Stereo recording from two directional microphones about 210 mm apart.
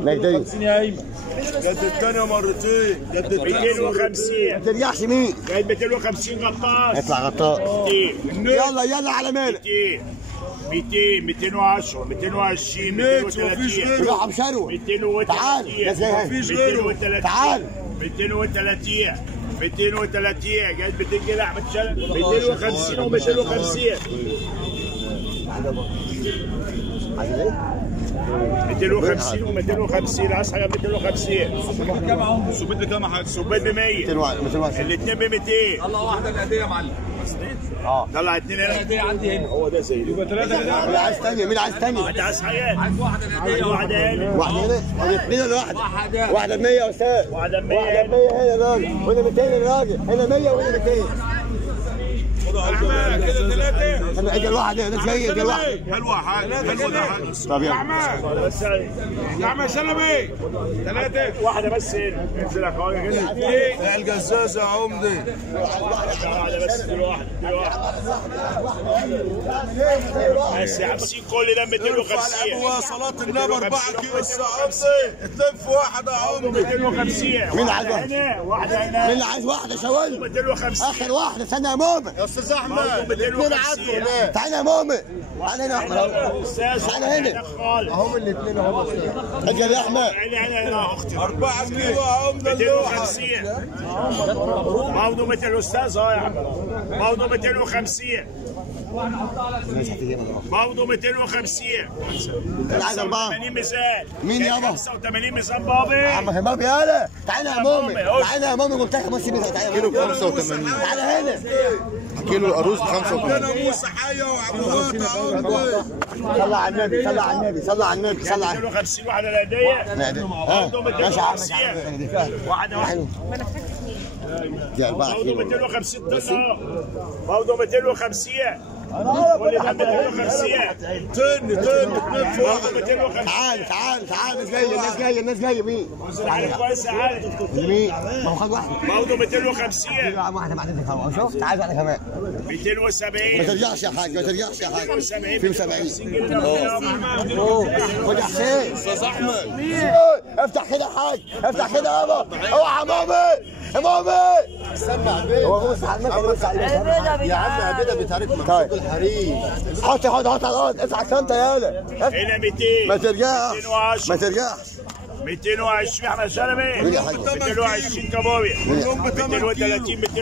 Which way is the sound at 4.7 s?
5° left (ahead or behind).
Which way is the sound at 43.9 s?
20° right (ahead or behind).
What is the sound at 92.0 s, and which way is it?
A man's voice, 25° left (ahead or behind).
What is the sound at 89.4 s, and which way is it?
A man's voice, 35° left (ahead or behind).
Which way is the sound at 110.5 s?
55° left (ahead or behind).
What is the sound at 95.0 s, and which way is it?
A man's voice, 50° left (ahead or behind).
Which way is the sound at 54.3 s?
15° left (ahead or behind).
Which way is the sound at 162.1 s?
35° left (ahead or behind).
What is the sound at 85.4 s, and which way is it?
A man's voice, 20° right (ahead or behind).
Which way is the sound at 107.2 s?
10° left (ahead or behind).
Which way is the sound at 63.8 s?
45° left (ahead or behind).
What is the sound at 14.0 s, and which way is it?
Speech, 25° right (ahead or behind).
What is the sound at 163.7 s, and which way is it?
A man's voice, 5° left (ahead or behind).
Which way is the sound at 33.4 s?
15° left (ahead or behind).